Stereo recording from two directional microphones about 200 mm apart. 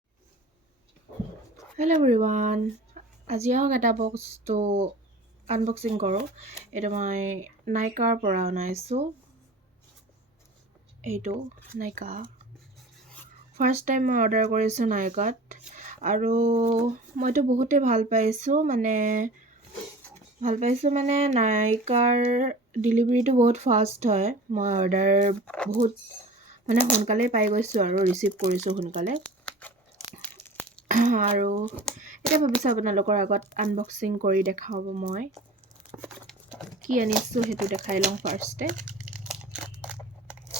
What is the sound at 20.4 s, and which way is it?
Speech, 40° right (ahead or behind).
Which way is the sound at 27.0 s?
35° right (ahead or behind).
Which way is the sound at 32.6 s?
35° right (ahead or behind).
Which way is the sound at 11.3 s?
40° right (ahead or behind).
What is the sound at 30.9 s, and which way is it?
Speech, 40° right (ahead or behind).